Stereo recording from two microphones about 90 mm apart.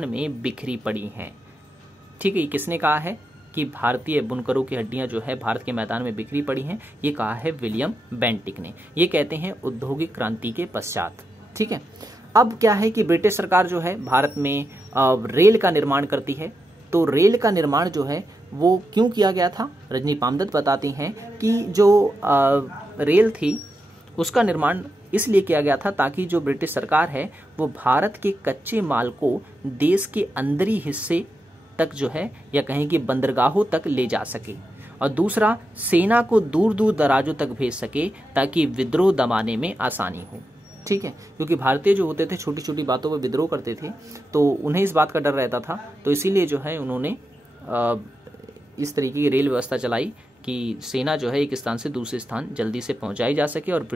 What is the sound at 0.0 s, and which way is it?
Speech, 10° right (ahead or behind).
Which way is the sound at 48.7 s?
35° right (ahead or behind).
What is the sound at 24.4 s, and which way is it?
Speech, 15° right (ahead or behind).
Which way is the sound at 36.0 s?
15° right (ahead or behind).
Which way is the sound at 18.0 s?
40° right (ahead or behind).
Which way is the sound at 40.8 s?
35° right (ahead or behind).